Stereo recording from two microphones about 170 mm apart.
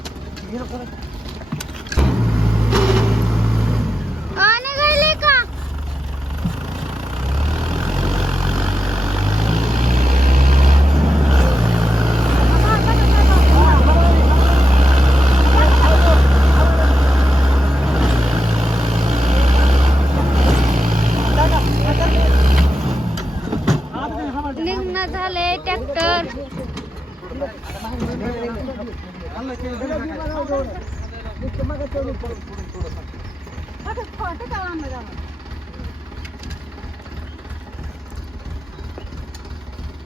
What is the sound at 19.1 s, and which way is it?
Vehicle, 45° right (ahead or behind).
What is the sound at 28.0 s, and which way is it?
Speech, centre (ahead or behind).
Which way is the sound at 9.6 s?
50° right (ahead or behind).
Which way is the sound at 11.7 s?
Centre (ahead or behind).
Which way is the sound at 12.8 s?
50° right (ahead or behind).